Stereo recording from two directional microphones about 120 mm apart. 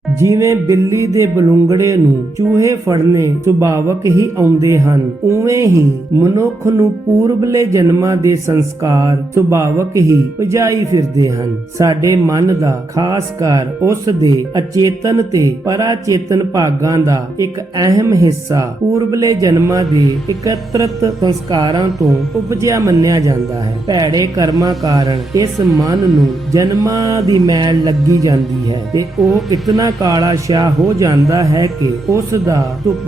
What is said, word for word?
ਜਿਵੇਂ ਬਿੱਲੀ ਦੇ ਬਲੂੰਗੜੇ ਨੂੰ ਚੂਹੇ ਫੜਨੇ ਸੁਭਾਵਕ ਹੀ ਆਉਂਦੇ ਹਨ, ਉਵੇਂ ਹੀ ਮਨੁੱਖ ਨੂੰ ਪੂਰਬਲੇ ਜਨਮਾਂ ਦੇ ਸੰਸਕਾਰ ਸੁਭਾਵਕ ਹੀ ਭਜਾਈ ਫਿਰਦੇ ਹਨ। ਸਾਡੇ ਮਨ ਦਾ ਖਾਸ ਕਰ ਉਸ ਦੇ ਅਚੇਤਨ ਤੇ ਪਰਾਚੇਤਨ ਭਾਗਾਂ ਦਾ ਇੱਕ ਅਹਿਮ ਹਿੱਸਾ ਪੂਰਬਲੇ ਜਨਮਾਂ ਦੇ ਇਕੱਤਰਤ ਸੰਸਕਾਰਾਂ ਤੋਂ ਉਪਜਿਆ ਮੰਨਿਆ ਜਾਂਦਾ ਹੈ। ਭੈੜੇ ਕਰਮਾਂ ਕਾਰਨ ਇਸ ਮਨ ਨੂੰ ਜਨਮਾਂ ਦੀ ਮੈਲ ਲੱਗੀ ਜਾਂਦੀ ਹੈ ਤੇ ਉਹ ਇਤਨਾ ਕਾਲਾ ਸ਼ਾਹ ਹੋ ਜਾਂਦਾ ਹੈ ਕਿ ਉਸ ਦਾ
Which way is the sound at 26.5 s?
30° right (ahead or behind).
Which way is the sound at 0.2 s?
25° right (ahead or behind).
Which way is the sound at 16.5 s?
30° right (ahead or behind).